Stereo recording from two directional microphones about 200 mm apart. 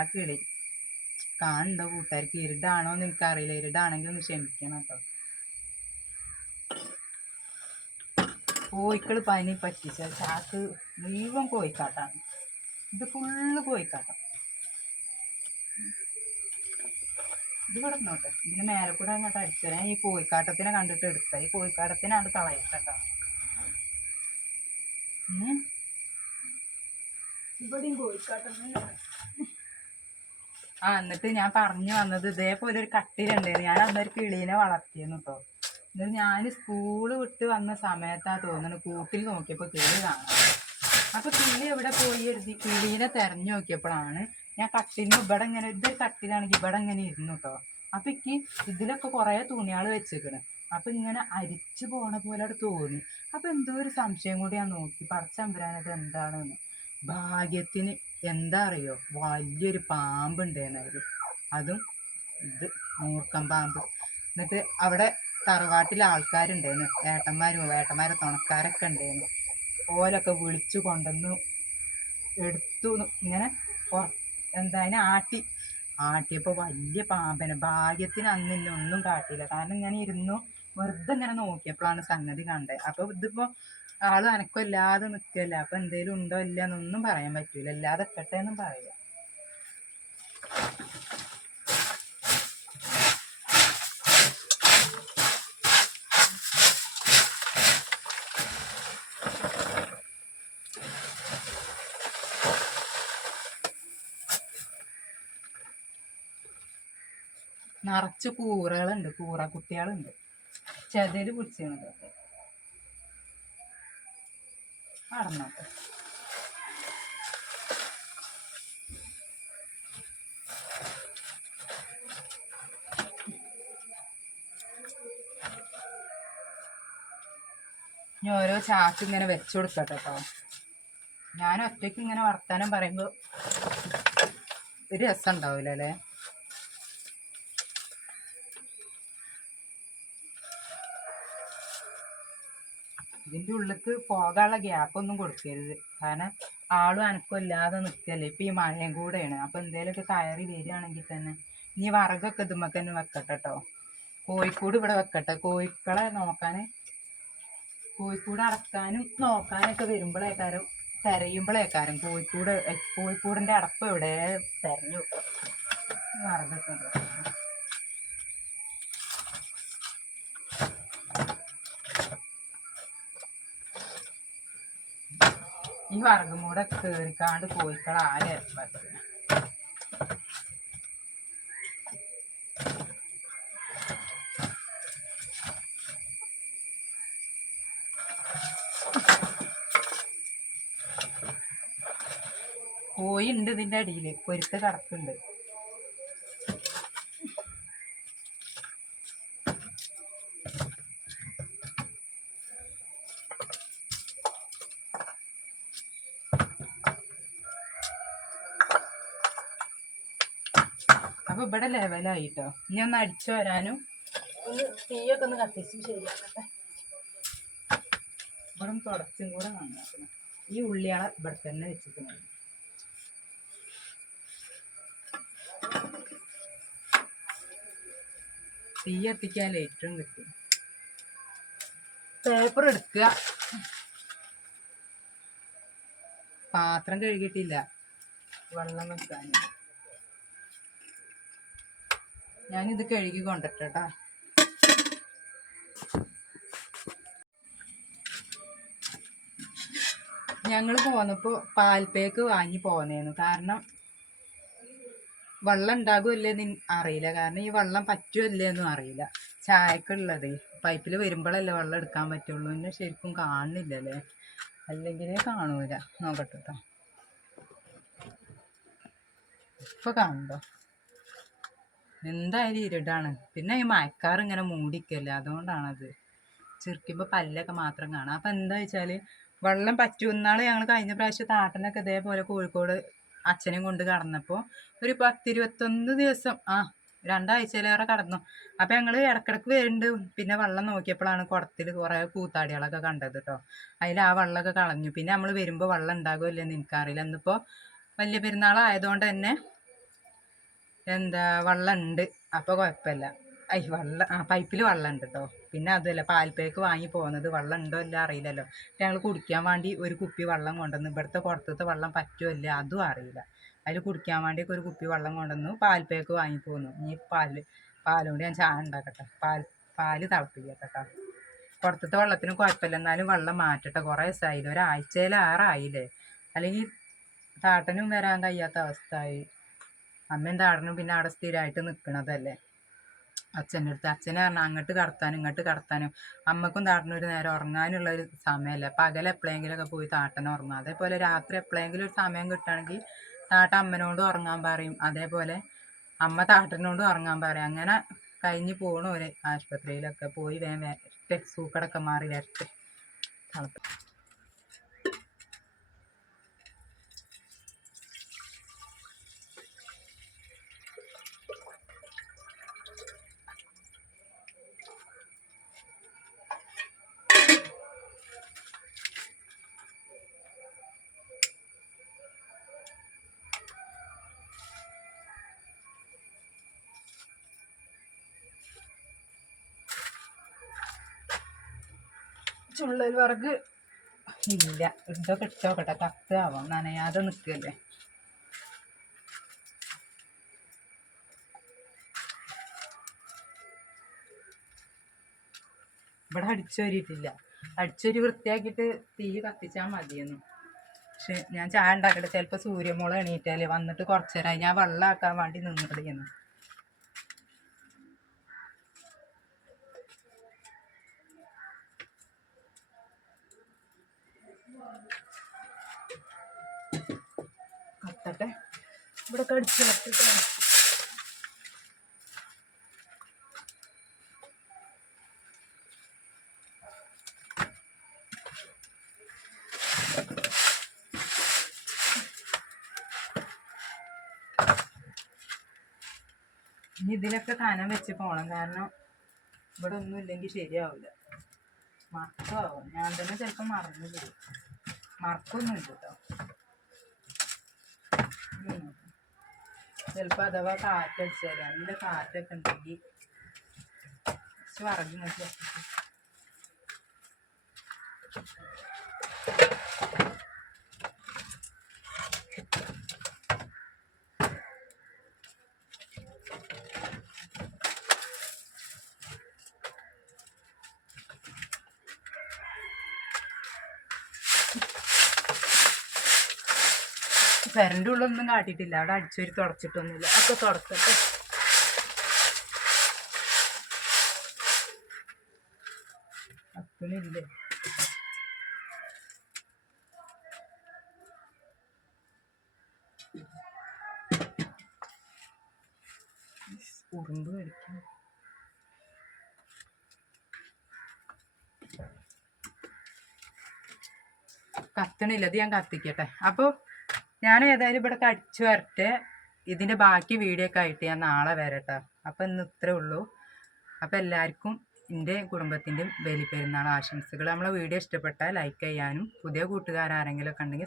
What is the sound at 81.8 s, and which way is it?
Speech, 15° left (ahead or behind).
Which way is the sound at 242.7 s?
20° left (ahead or behind).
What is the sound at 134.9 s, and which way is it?
Speech, 15° left (ahead or behind).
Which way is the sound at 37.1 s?
15° left (ahead or behind).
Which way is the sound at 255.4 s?
20° left (ahead or behind).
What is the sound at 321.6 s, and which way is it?
Speech, 5° left (ahead or behind).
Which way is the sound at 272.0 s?
Centre (ahead or behind).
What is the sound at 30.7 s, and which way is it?
Speech, 10° left (ahead or behind).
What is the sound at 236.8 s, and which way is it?
Speech, 30° left (ahead or behind).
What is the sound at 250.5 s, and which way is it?
Speech, 20° left (ahead or behind).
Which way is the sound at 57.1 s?
20° left (ahead or behind).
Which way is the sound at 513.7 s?
5° left (ahead or behind).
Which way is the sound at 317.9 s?
5° left (ahead or behind).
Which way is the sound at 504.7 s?
10° left (ahead or behind).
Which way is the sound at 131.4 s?
10° left (ahead or behind).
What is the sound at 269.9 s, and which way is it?
A man's voice, 10° left (ahead or behind).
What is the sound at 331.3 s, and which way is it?
Speech, 10° left (ahead or behind).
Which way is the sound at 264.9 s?
10° left (ahead or behind).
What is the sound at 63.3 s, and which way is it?
Speech, 20° left (ahead or behind).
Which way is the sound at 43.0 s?
20° left (ahead or behind).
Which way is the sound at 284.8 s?
5° left (ahead or behind).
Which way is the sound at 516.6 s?
5° left (ahead or behind).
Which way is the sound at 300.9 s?
5° left (ahead or behind).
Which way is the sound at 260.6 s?
15° left (ahead or behind).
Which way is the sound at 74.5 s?
20° left (ahead or behind).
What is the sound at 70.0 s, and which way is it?
Speech, 20° left (ahead or behind).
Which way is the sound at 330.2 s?
10° left (ahead or behind).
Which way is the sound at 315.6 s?
Centre (ahead or behind).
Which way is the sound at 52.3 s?
15° left (ahead or behind).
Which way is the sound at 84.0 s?
15° left (ahead or behind).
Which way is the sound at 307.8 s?
5° left (ahead or behind).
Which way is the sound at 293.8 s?
5° left (ahead or behind).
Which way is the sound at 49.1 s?
15° left (ahead or behind).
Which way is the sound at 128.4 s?
10° left (ahead or behind).